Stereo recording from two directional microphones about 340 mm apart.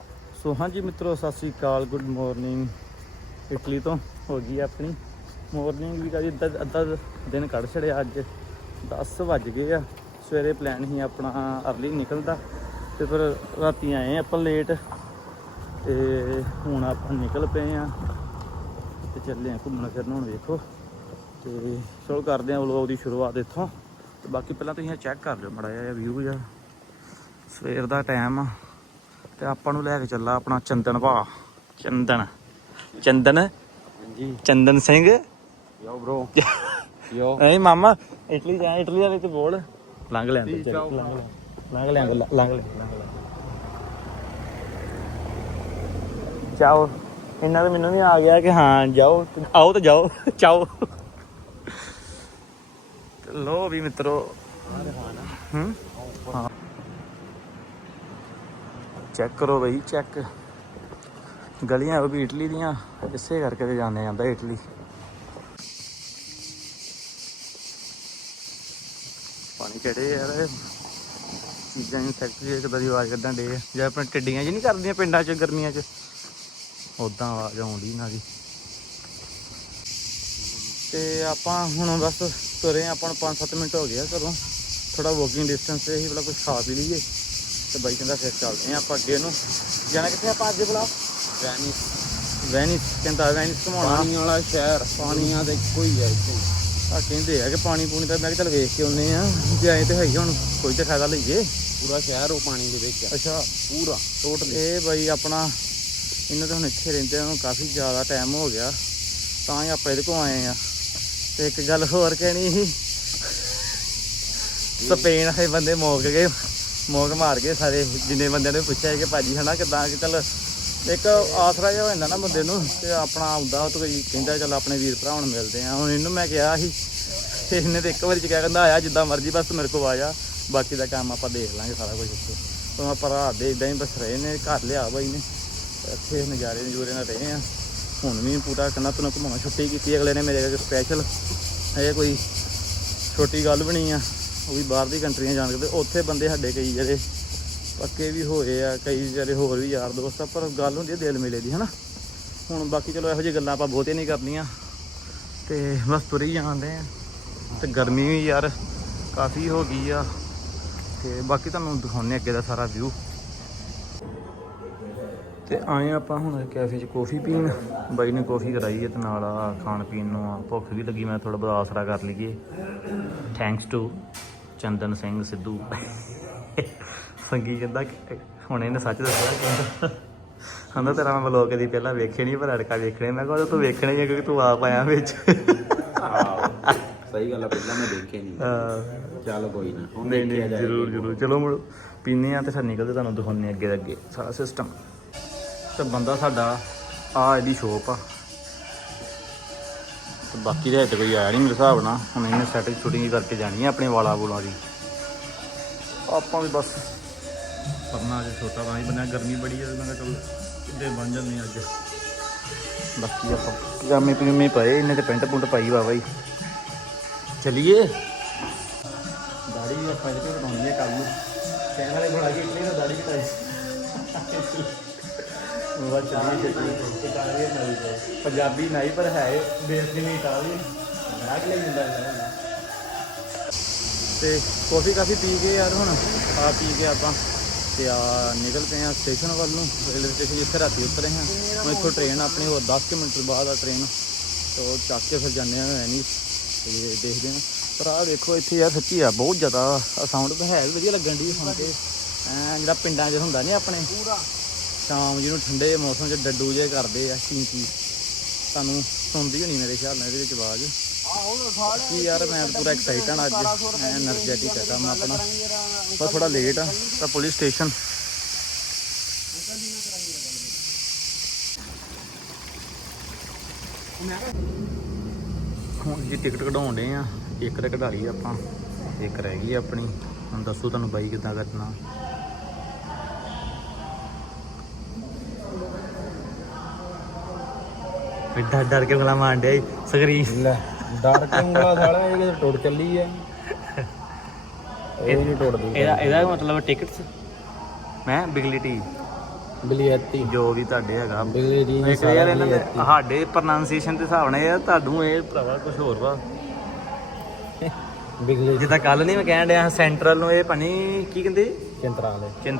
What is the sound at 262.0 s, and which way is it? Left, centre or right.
Speech, centre.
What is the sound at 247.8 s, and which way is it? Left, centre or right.
Speech, left.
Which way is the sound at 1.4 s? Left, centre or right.
Centre.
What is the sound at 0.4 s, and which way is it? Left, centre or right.
Speech, centre.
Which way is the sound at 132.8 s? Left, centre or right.
Centre.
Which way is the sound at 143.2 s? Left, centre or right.
Centre.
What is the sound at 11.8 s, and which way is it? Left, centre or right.
Speech, centre.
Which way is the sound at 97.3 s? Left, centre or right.
Centre.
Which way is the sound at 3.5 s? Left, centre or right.
Centre.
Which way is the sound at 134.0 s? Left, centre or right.
Centre.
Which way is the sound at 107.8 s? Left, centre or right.
Centre.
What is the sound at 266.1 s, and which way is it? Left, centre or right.
Speech, centre.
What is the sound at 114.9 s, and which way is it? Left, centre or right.
Cricket, centre.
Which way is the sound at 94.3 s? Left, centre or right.
Centre.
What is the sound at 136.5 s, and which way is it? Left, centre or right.
Speech, centre.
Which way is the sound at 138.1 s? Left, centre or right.
Centre.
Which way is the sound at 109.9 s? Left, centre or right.
Centre.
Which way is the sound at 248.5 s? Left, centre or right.
Centre.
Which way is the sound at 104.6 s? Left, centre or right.
Centre.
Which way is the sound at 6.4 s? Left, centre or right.
Centre.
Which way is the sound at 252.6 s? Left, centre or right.
Centre.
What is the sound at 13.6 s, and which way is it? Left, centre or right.
Speech, centre.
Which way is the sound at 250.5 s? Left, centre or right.
Left.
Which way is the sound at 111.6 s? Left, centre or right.
Centre.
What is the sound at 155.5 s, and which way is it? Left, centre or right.
Speech, centre.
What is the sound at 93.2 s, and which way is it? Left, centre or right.
Speech, centre.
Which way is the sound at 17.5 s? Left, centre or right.
Centre.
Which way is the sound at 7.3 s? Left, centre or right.
Centre.